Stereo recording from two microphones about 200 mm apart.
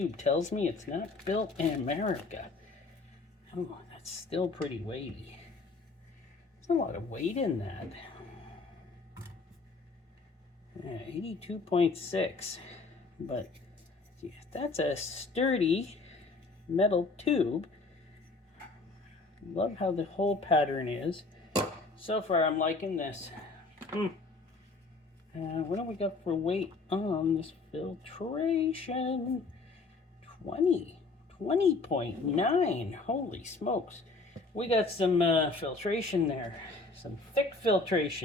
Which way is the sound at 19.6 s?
30° left (ahead or behind).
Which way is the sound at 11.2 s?
30° left (ahead or behind).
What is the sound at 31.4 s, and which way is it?
Speech, 30° left (ahead or behind).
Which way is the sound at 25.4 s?
30° left (ahead or behind).